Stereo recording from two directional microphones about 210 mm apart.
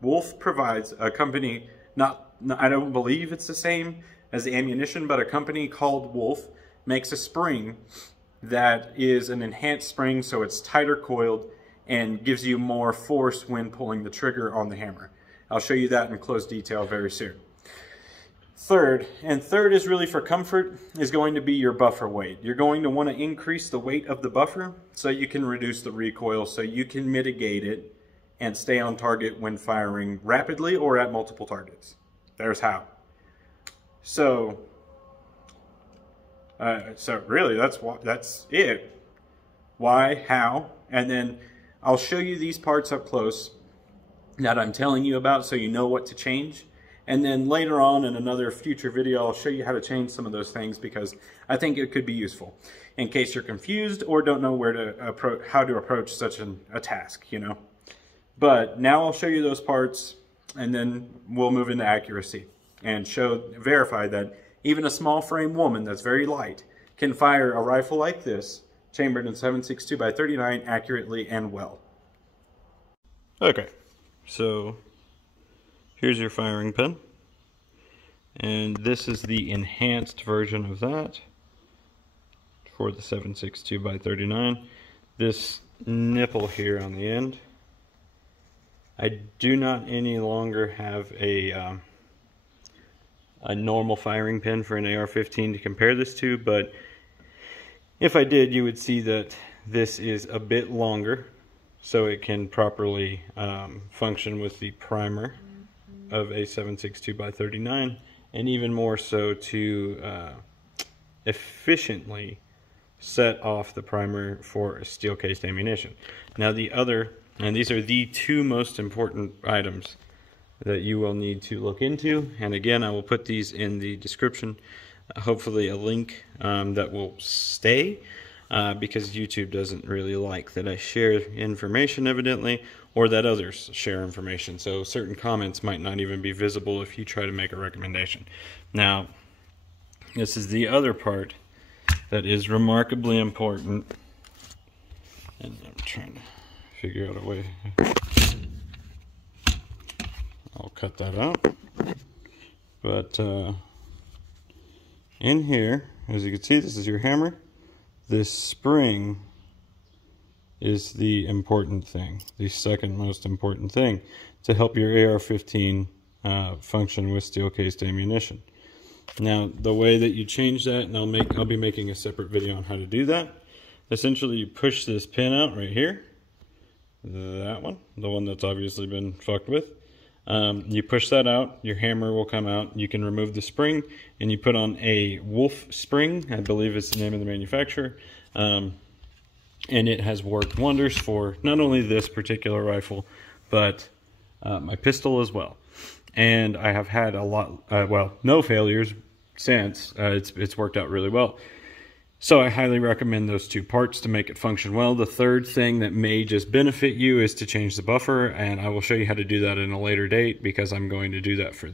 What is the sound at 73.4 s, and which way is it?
Speech, 10° right (ahead or behind).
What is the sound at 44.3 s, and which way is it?
A man's voice, 5° right (ahead or behind).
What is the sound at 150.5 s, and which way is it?
Speech, 20° left (ahead or behind).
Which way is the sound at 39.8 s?
5° right (ahead or behind).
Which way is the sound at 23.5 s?
5° right (ahead or behind).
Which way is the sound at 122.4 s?
5° left (ahead or behind).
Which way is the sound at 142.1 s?
10° right (ahead or behind).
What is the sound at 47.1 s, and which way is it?
A man's voice, 5° right (ahead or behind).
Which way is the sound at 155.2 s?
15° left (ahead or behind).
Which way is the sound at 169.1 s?
30° left (ahead or behind).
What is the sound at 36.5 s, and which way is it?
A man's voice, 5° right (ahead or behind).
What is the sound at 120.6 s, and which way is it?
Speech, 10° right (ahead or behind).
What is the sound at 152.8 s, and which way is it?
Speech, 15° left (ahead or behind).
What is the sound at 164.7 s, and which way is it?
Speech, 15° left (ahead or behind).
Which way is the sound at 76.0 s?
10° right (ahead or behind).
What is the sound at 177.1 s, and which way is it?
Speech, 10° left (ahead or behind).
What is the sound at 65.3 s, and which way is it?
A man's voice, 5° right (ahead or behind).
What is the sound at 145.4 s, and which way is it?
Speech, centre (ahead or behind).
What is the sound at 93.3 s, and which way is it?
Speech, 25° right (ahead or behind).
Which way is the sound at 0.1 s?
5° right (ahead or behind).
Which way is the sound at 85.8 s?
10° right (ahead or behind).